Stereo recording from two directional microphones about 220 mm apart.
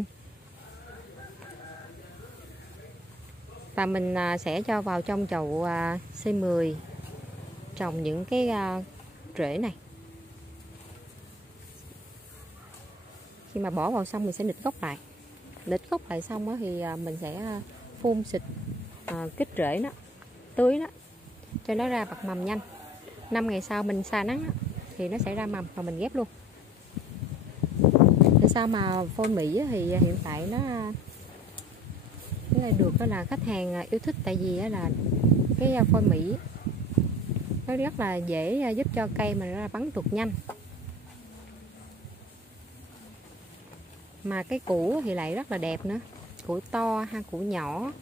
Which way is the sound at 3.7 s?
5° right (ahead or behind).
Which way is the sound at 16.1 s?
10° right (ahead or behind).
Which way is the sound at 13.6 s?
10° right (ahead or behind).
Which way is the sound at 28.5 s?
20° right (ahead or behind).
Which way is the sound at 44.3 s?
5° right (ahead or behind).